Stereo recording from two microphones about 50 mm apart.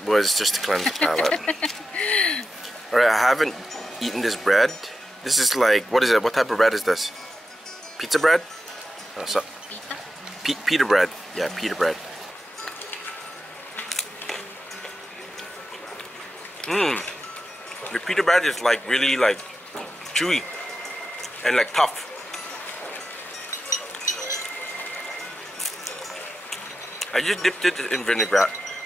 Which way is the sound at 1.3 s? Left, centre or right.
Centre.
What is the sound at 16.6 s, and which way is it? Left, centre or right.
A man's voice, centre.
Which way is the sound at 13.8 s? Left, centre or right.
Centre.